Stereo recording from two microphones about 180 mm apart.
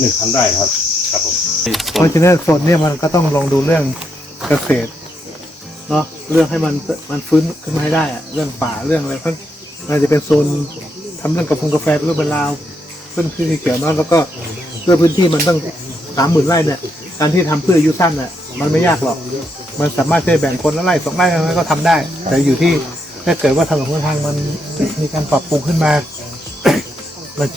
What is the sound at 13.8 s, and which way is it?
Speech, 15° left (ahead or behind).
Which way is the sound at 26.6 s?
Centre (ahead or behind).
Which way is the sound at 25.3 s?
5° right (ahead or behind).